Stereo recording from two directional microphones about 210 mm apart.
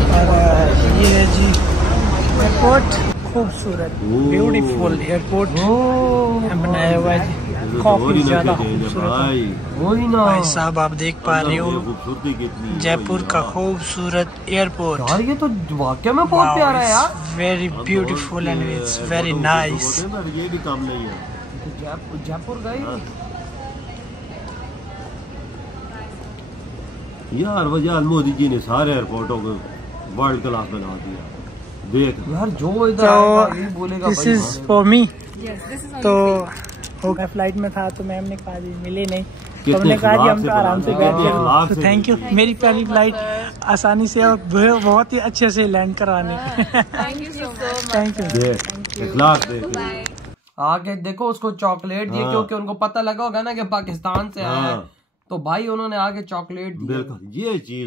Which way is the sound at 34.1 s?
20° right (ahead or behind).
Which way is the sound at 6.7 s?
5° right (ahead or behind).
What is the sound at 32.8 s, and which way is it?
A man's voice, 10° right (ahead or behind).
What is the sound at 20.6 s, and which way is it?
Speech, 20° left (ahead or behind).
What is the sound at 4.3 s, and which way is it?
Speech, 10° right (ahead or behind).